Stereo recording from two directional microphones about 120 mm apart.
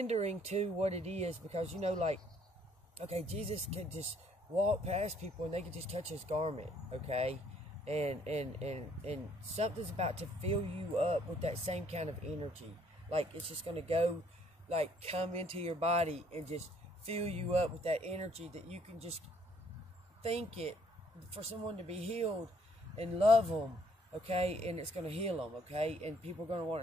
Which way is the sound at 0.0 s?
65° right (ahead or behind).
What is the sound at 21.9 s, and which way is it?
Speech, 55° right (ahead or behind).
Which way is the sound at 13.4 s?
55° right (ahead or behind).